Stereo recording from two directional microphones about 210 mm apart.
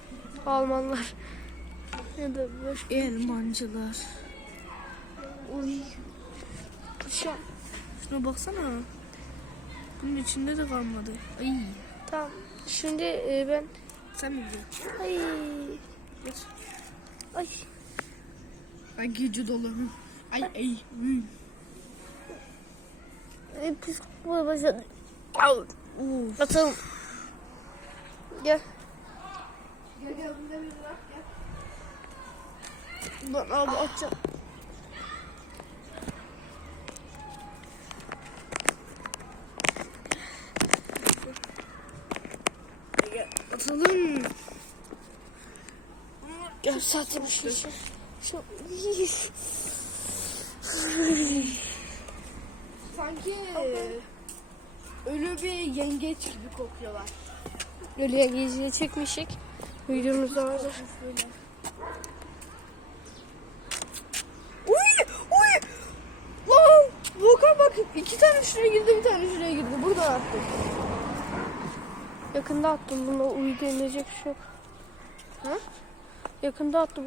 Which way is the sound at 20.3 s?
35° left (ahead or behind).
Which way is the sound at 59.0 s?
Centre (ahead or behind).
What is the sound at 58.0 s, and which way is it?
Speech, 20° left (ahead or behind).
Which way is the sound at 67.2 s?
40° left (ahead or behind).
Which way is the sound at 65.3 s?
45° left (ahead or behind).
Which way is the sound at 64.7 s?
25° left (ahead or behind).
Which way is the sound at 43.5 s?
45° left (ahead or behind).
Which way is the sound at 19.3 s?
45° left (ahead or behind).